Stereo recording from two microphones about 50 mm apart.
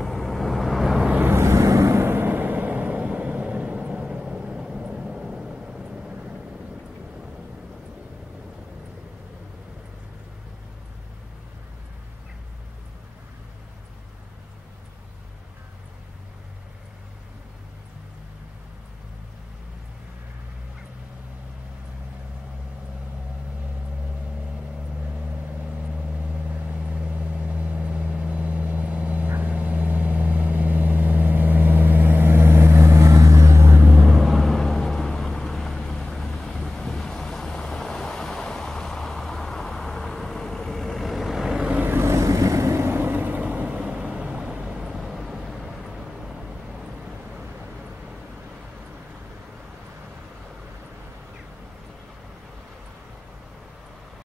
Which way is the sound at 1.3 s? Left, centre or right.
Right.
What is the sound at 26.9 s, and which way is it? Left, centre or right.
Vehicle, right.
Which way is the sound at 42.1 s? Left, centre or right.
Right.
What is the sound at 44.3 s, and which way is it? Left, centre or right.
Vehicle, centre.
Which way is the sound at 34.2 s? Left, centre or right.
Centre.